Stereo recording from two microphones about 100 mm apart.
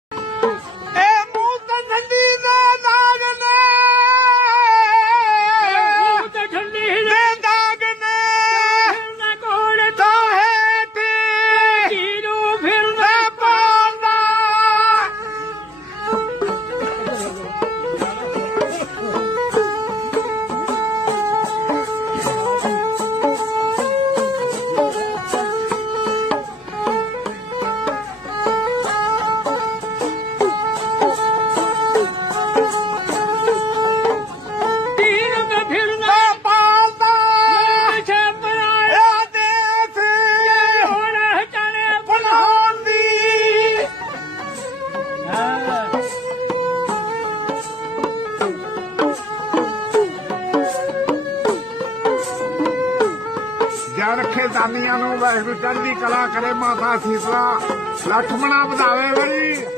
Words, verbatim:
रखे दानिया वाहिगुरू चढ़दी कला करे माता शीतला लक्ष्मणा बधावे बड़ी।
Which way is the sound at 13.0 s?
10° left (ahead or behind).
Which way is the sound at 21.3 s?
30° right (ahead or behind).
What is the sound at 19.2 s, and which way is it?
Music, 45° right (ahead or behind).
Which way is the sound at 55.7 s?
15° right (ahead or behind).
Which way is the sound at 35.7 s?
5° left (ahead or behind).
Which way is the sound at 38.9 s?
10° right (ahead or behind).